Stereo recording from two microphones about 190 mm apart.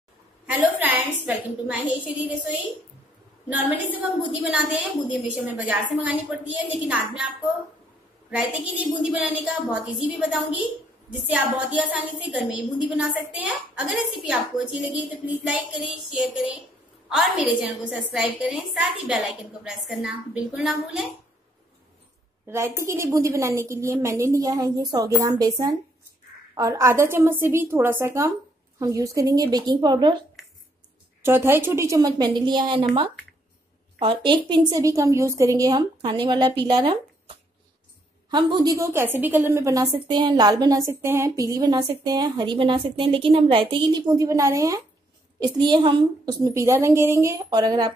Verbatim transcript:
Hello friends, welcome to my हेशरी रसोई। Normally जब हम बूंदी बनाते हैं, बूंदी हमेशा हमें बाजार से मंगानी पड़ती है, लेकिन आज मैं आपको रायते के लिए बूंदी बनाने का बहुत इजी भी बताऊंगी, जिससे आप बहुत ही आसानी से घर में ही बूंदी बना सकते हैं। अगर रेसिपी आपको अच्छी लगी तो प्लीज लाइक करें, शेयर करें और मेरे चैनल को सब्सक्राइब करें। साथ ही बेल आइकन को प्रेस करना बिल्कुल ना भूलें। रायते के लिए बूंदी बनाने के लिए मैंने लिया है ये सौ ग्राम बेसन और आधा चम्मच से भी थोड़ा सा कम हम यूज करेंगे बेकिंग पाउडर। चौथाई छोटी चम्मच मैंने लिया है नमक और एक पिंच से भी कम यूज करेंगे हम खाने वाला पीला रंग। हम बूंदी को कैसे भी कलर में बना सकते हैं, लाल बना सकते हैं, पीली बना सकते हैं, हरी बना सकते हैं, लेकिन हम रायते के लिए बूंदी बना रहे हैं इसलिए हम उसमें पीला रंग घेरेंगे। और अगर आप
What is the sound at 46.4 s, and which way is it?
A woman's voice, 15° right (ahead or behind).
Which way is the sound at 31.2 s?
10° right (ahead or behind).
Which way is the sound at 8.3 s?
5° right (ahead or behind).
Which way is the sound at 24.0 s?
15° right (ahead or behind).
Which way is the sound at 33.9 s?
25° right (ahead or behind).